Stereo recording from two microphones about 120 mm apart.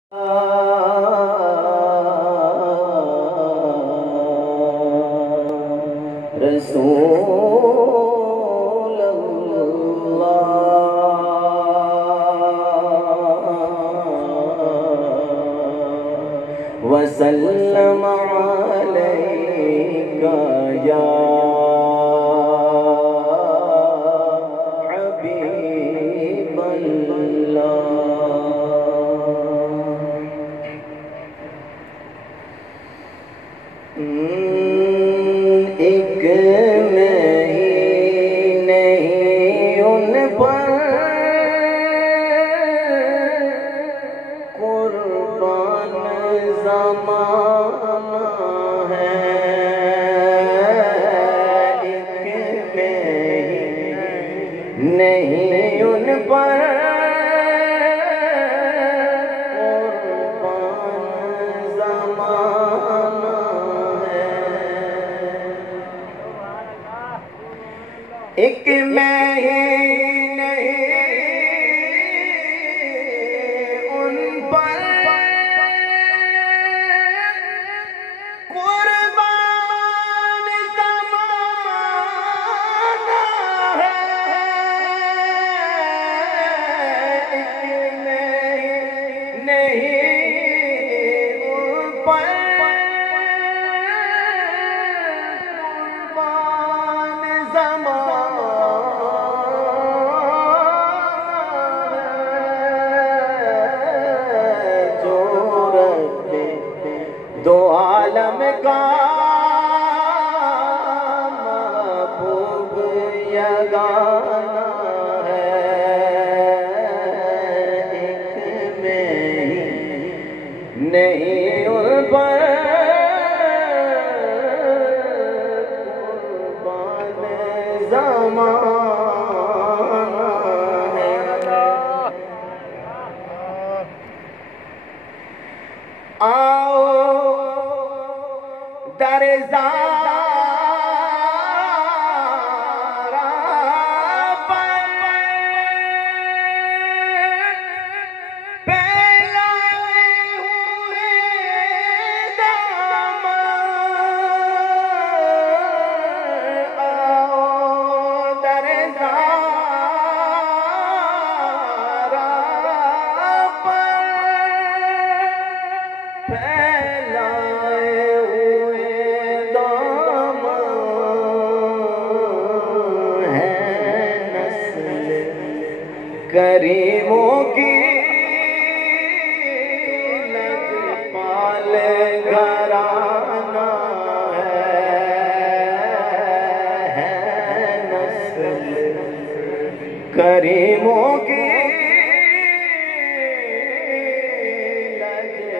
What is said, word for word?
रसूल अल्लाह वसल्लम अलैका या हबीब अल्लाह। एक नहीं नहीं उन पर कुर्बान ज़माना है, एक नहीं नहीं उन पर कुर्बान ज़माना एक मैं ही नहीं उन पर कुर्बान ज़माना है, एक मैं ही नहीं उन पर कुर्बान ज़माना दो आलम का महबूब यगाना है, एक में ही नहीं उन पर कुर्बान ज़माना है। आओ दरे ज़ारा पर फैलाए हुए दामन, आओ दरे ज़ारा पर फैलाए करीमों की लजपाल घराना है, है नस्ल करीमों की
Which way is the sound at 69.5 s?
65° right (ahead or behind).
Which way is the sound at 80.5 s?
60° right (ahead or behind).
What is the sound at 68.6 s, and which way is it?
Music, 65° right (ahead or behind).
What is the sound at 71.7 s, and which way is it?
Music, 70° right (ahead or behind).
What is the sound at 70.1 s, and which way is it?
Music, 65° right (ahead or behind).